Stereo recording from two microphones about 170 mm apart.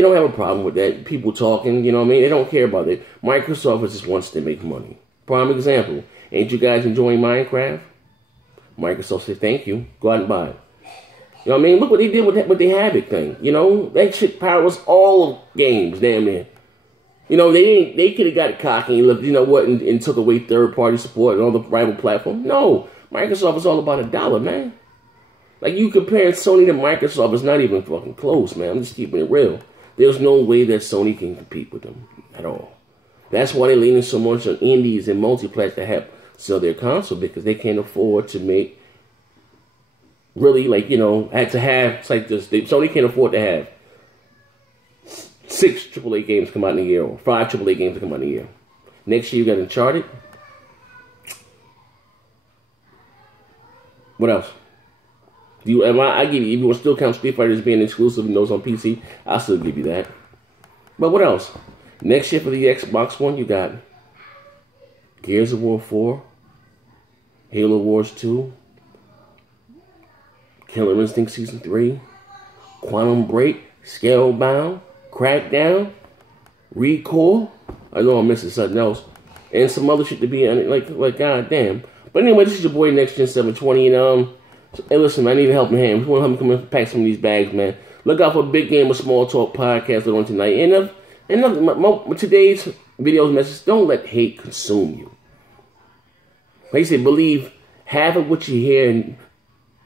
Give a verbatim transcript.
They don't have a problem with that. People talking, you know what I mean? They don't care about it. Microsoft just wants to make money. Prime example. Ain't you guys enjoying Minecraft? Microsoft said, thank you. Go out and buy it. You know what I mean? Look what they did with, that, with the Havoc thing. You know? That shit powers all games, damn near. You know, they didn't, they could have got cocky and looked, you know what, and, and took away third-party support and all the rival platforms. No. Microsoft is all about a dollar, man. Like, you comparing Sony to Microsoft, it's not even fucking close, man. I'm just keeping it real. There's no way that Sony can compete with them at all. That's why they're leaning so much on indies and multiplex to help sell their console, because they can't afford to make, really, like, you know, had to have, it's like this, they, Sony can't afford to have six triple A games come out in a year, or five triple A games come out in a year. Next year you got Uncharted. What else? Do you, am I, I give you, if you want to still count Street Fighter as being exclusive and those on P C, I'll still give you that. But what else? Next year for the Xbox One, you got Gears of War four, Halo Wars two, Killer Instinct Season three, Quantum Break, Scalebound, Crackdown, Recoil. I know I'm missing something else. And some other shit to be on it, like, like, goddamn. But anyway, this is your boy Next Gen seven twenty, and, um, hey, listen, man, I need a helping hand. If you want to help me come in and pack some of these bags, man, look out for a Big Game of Small Talk podcast on tonight. And, uh, and uh, my, my, today's video's message, don't let hate consume you. Like I say, believe half of what you hear and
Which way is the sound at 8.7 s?
20° right (ahead or behind).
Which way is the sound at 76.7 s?
20° right (ahead or behind).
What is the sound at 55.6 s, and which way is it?
Speech, 20° right (ahead or behind).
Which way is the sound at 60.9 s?
20° right (ahead or behind).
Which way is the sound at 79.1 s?
20° right (ahead or behind).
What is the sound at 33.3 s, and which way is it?
Speech, 20° right (ahead or behind).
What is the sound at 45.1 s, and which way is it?
Speech, 20° right (ahead or behind).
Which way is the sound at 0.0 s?
20° right (ahead or behind).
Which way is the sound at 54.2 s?
20° right (ahead or behind).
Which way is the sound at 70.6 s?
20° right (ahead or behind).